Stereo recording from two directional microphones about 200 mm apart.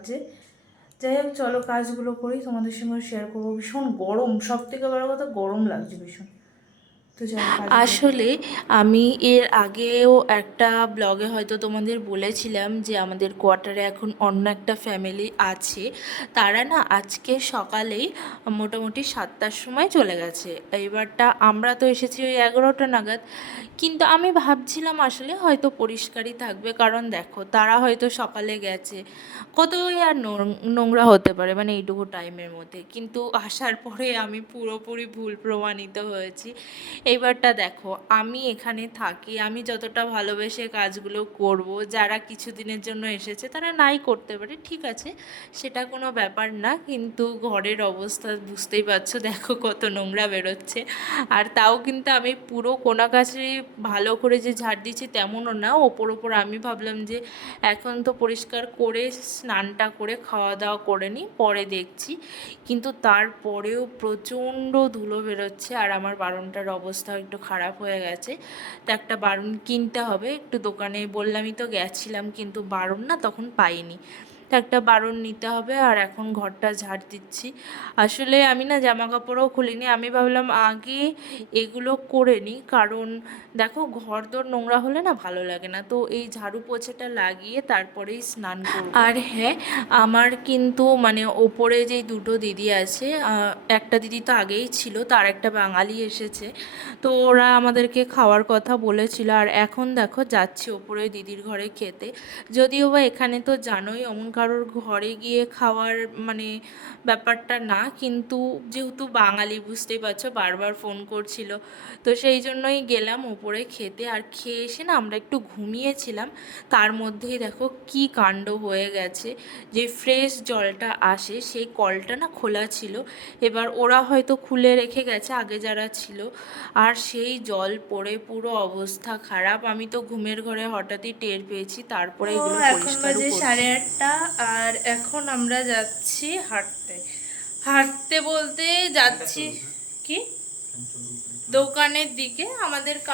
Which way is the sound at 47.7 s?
40° right (ahead or behind).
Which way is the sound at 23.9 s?
40° right (ahead or behind).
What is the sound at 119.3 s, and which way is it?
A woman's voice, 50° right (ahead or behind).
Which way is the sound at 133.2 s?
Centre (ahead or behind).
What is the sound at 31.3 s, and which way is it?
A woman's voice, 50° right (ahead or behind).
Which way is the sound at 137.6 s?
5° left (ahead or behind).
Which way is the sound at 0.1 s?
15° left (ahead or behind).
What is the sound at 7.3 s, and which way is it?
A woman's voice, 45° right (ahead or behind).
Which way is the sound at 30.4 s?
35° right (ahead or behind).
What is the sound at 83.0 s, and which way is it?
A woman's voice, 35° right (ahead or behind).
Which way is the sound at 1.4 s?
15° left (ahead or behind).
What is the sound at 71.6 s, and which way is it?
Speech, 50° right (ahead or behind).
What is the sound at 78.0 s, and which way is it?
Speech, 45° right (ahead or behind).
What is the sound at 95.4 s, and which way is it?
A woman's voice, 50° right (ahead or behind).